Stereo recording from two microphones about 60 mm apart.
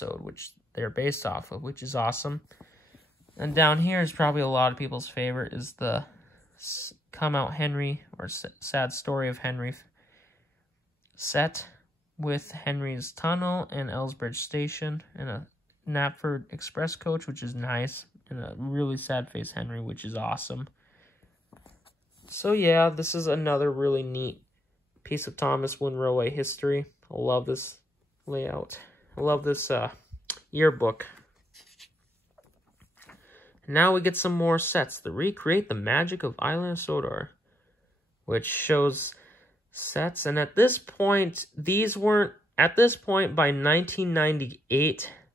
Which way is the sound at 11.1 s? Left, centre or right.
Left.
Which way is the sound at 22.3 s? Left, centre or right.
Left.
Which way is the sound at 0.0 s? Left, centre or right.
Left.